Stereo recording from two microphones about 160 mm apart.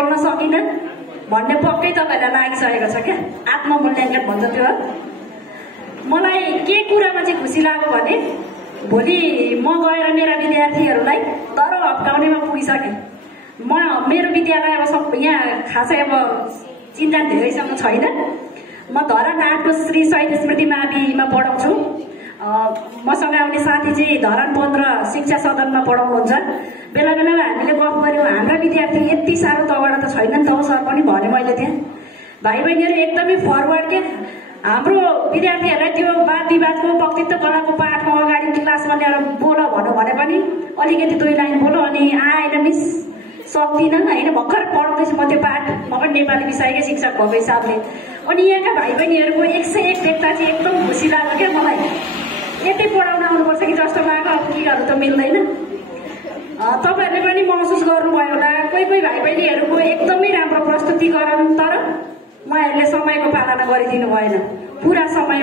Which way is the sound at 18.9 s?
75° right (ahead or behind).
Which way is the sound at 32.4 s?
70° right (ahead or behind).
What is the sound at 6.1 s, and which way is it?
A woman's voice, 80° right.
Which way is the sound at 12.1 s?
90° right.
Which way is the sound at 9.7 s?
80° right.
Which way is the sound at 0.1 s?
85° right.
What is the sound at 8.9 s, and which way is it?
A man's voice, 90° right.